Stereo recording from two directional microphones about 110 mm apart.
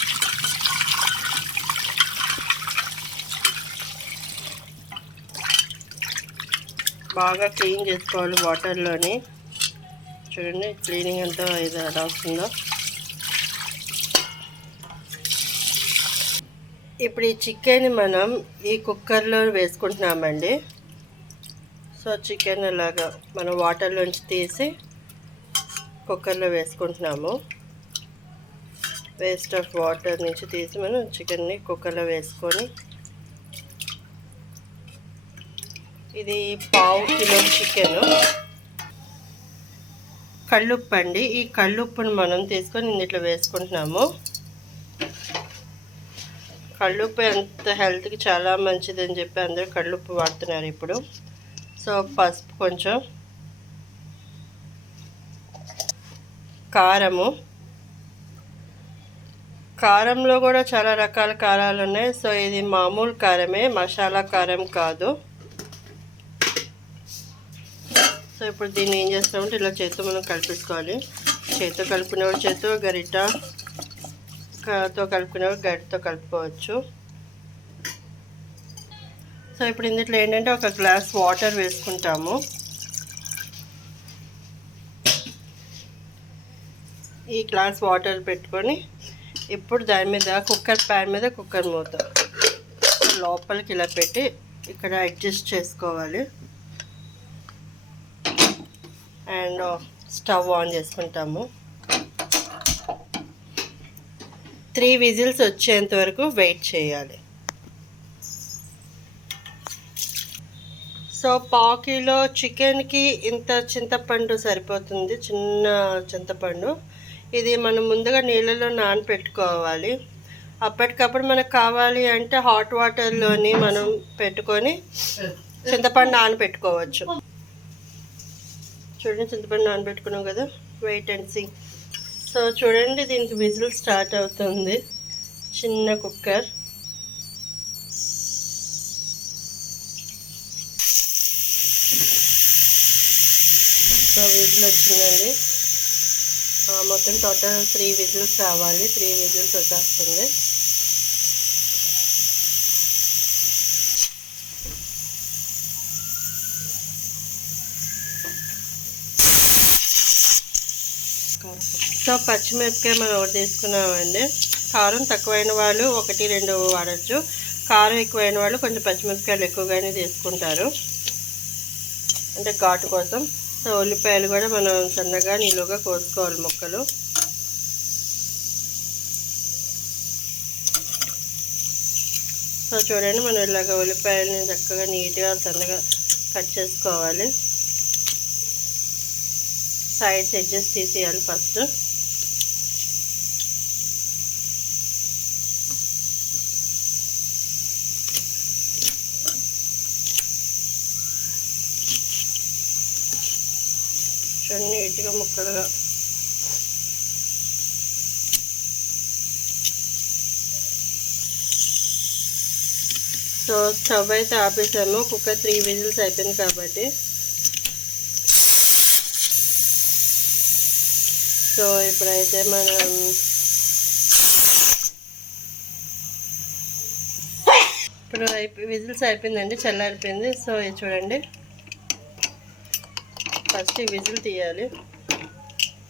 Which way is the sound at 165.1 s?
15° right (ahead or behind).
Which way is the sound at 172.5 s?
15° right (ahead or behind).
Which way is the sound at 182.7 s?
5° right (ahead or behind).